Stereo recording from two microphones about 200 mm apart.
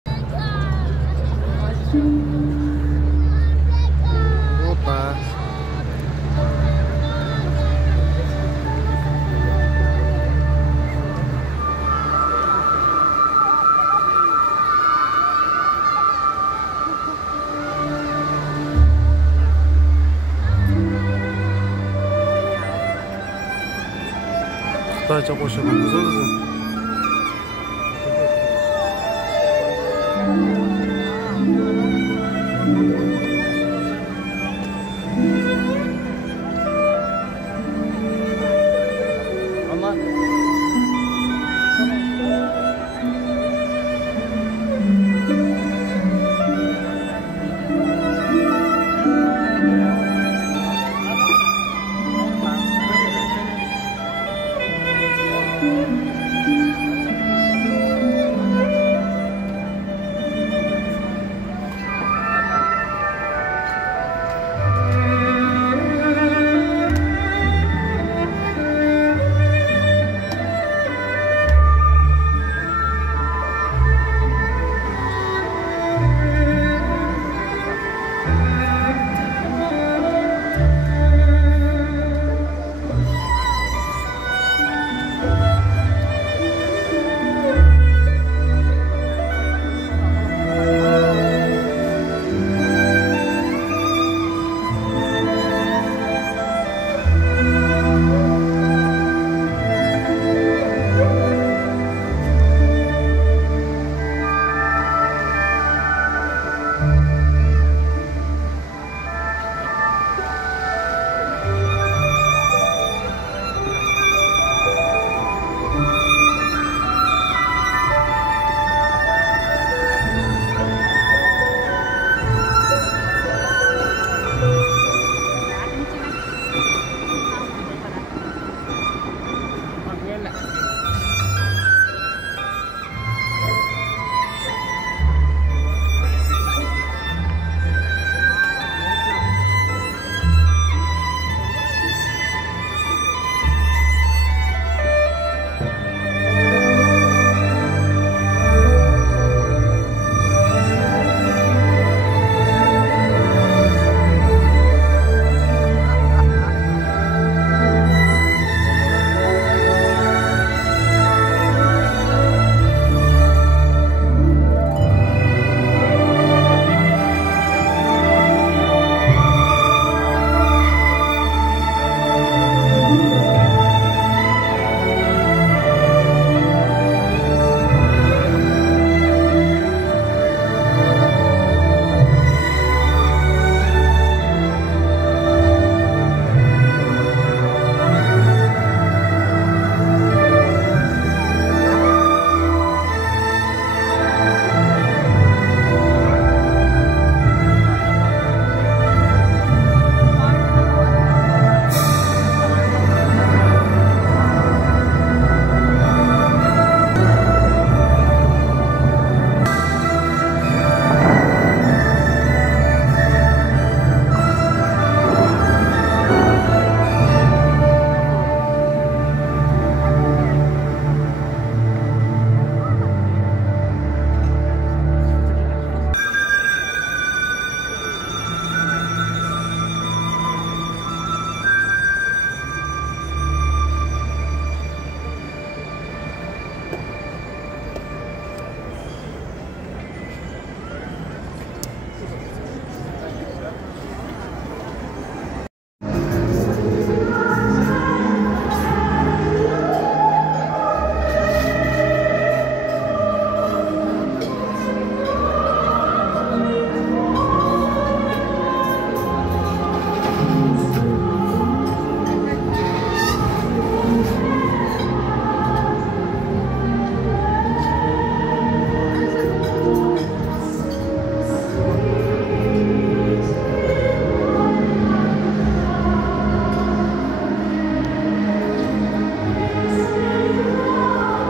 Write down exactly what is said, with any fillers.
Opa. Kutayca koşabildiğiniz olursa.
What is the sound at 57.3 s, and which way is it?
Music, 40° left (ahead or behind).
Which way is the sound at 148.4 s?
60° left (ahead or behind).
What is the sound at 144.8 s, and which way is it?
Music, 60° left (ahead or behind).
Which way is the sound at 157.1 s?
55° left (ahead or behind).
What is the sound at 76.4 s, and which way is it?
Music, 65° left (ahead or behind).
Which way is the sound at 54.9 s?
40° left (ahead or behind).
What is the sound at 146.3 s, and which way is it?
Music, 60° left (ahead or behind).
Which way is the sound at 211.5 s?
55° left (ahead or behind).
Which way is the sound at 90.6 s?
60° left (ahead or behind).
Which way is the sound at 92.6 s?
60° left (ahead or behind).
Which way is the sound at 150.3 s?
60° left (ahead or behind).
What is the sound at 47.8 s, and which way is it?
Music, 60° left (ahead or behind).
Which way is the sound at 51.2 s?
45° left (ahead or behind).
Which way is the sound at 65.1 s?
60° left (ahead or behind).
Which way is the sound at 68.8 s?
65° left (ahead or behind).